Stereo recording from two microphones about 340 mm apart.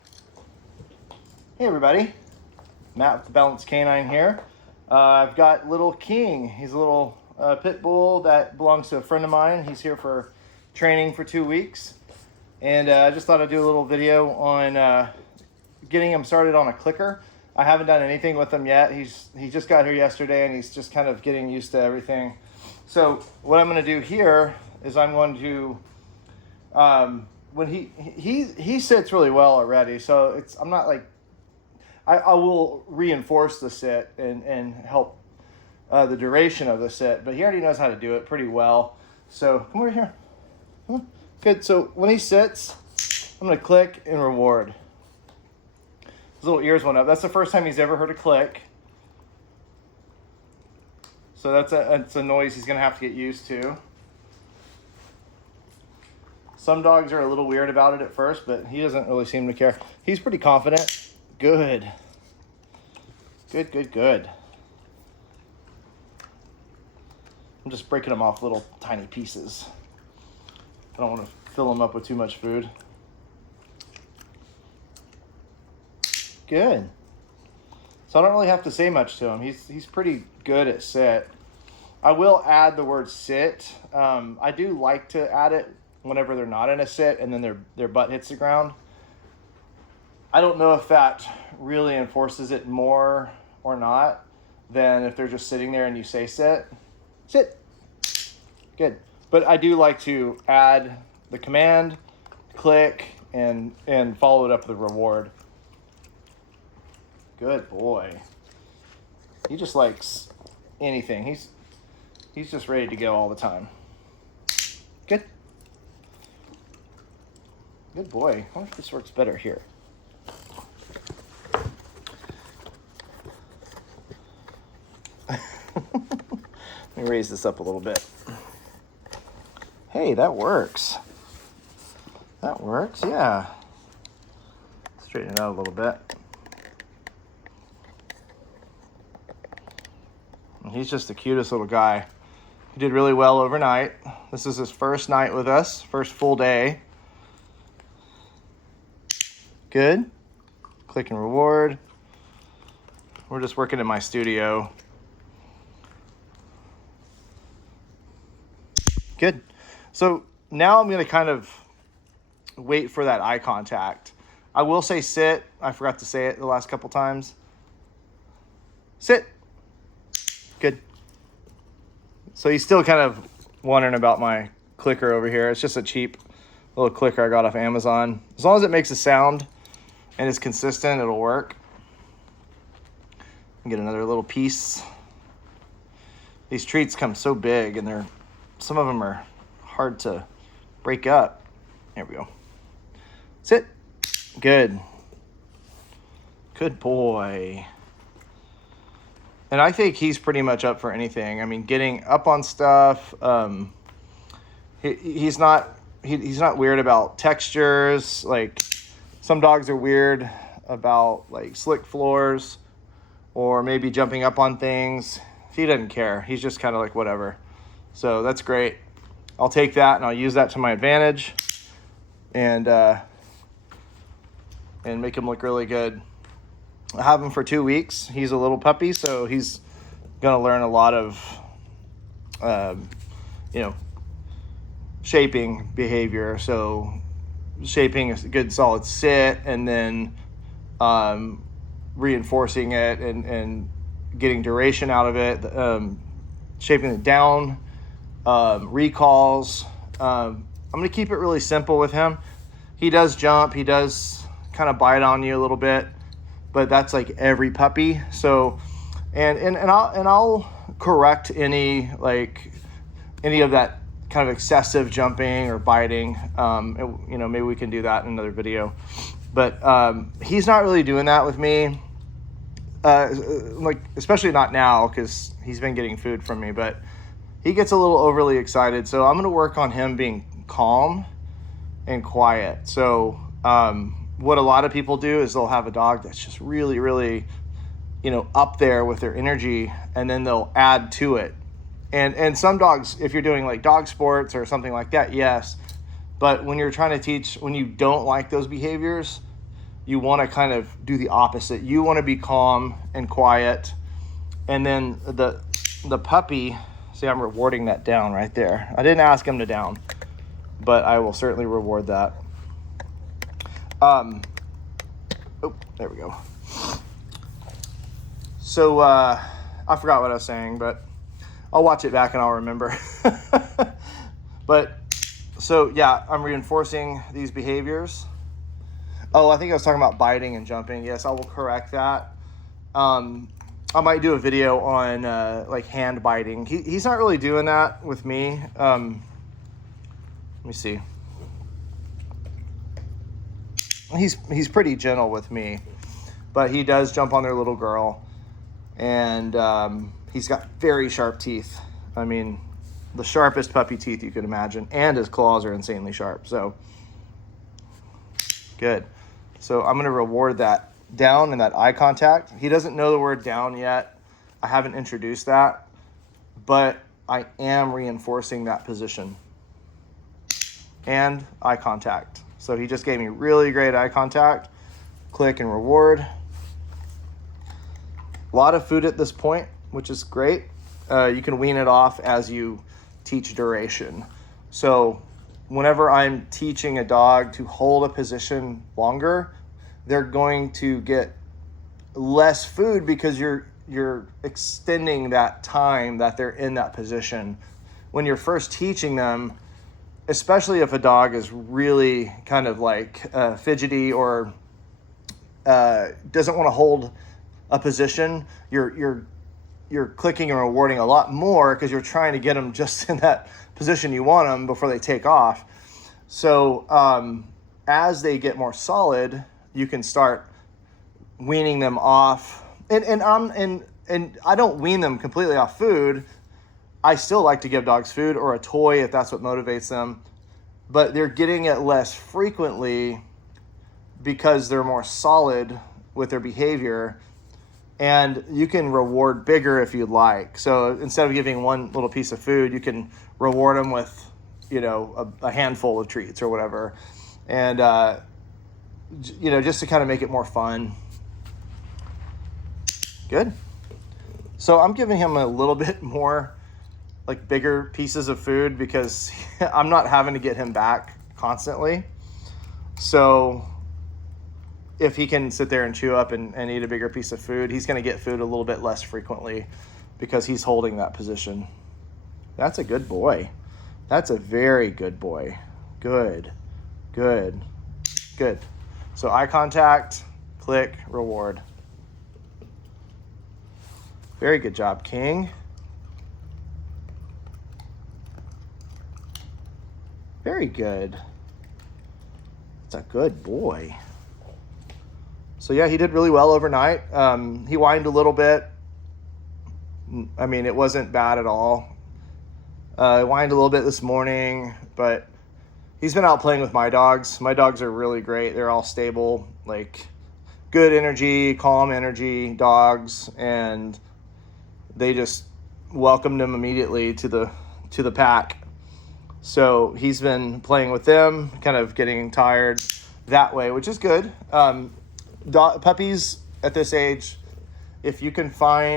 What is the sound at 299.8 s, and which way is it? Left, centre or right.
Speech, centre.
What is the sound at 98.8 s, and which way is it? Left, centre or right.
Speech, left.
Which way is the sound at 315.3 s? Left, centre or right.
Centre.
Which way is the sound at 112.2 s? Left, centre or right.
Left.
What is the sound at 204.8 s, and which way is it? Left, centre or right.
Speech, centre.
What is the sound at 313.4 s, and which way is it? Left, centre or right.
Typing, centre.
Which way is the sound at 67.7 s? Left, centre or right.
Left.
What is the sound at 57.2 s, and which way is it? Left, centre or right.
Speech, left.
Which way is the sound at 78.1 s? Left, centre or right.
Left.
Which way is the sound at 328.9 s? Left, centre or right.
Centre.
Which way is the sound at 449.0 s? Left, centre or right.
Centre.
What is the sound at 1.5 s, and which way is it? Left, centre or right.
A man's voice, left.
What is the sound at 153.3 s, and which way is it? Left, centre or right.
Speech, centre.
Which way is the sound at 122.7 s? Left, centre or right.
Centre.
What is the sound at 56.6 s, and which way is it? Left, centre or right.
Speech, left.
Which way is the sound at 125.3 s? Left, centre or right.
Centre.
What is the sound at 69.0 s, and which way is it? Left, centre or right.
Speech, left.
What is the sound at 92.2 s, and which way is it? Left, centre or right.
Speech, left.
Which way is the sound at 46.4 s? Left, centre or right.
Left.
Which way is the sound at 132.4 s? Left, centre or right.
Centre.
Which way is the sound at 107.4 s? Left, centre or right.
Left.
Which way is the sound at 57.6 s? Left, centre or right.
Left.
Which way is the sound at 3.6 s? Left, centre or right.
Left.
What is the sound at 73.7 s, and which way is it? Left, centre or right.
Biting, left.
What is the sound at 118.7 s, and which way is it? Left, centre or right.
Speech, centre.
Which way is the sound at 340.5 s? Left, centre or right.
Centre.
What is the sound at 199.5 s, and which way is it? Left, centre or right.
Speech, centre.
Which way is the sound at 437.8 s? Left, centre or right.
Centre.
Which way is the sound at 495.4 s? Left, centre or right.
Centre.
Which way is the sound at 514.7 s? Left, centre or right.
Centre.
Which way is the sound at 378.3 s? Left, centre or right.
Centre.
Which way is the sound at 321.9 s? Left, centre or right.
Centre.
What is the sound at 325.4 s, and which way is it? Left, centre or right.
Speech, centre.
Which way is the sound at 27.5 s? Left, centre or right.
Left.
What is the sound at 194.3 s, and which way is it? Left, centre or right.
Speech, centre.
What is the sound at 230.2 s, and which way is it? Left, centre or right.
Speech, centre.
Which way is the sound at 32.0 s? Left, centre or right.
Left.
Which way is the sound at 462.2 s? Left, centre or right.
Centre.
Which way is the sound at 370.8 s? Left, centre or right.
Centre.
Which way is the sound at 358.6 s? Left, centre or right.
Centre.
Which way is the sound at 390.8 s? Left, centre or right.
Centre.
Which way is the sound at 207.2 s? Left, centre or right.
Centre.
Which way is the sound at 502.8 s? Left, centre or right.
Centre.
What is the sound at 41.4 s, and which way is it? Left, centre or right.
Speech, centre.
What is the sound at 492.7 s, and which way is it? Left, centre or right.
Speech, centre.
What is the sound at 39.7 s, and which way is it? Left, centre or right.
Speech, left.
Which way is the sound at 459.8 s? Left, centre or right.
Centre.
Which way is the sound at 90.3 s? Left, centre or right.
Left.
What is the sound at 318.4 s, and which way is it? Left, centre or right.
A man's voice, centre.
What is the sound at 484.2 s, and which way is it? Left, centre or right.
Speech, centre.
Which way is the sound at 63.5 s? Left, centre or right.
Left.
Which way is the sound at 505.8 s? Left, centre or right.
Centre.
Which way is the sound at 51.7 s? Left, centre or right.
Left.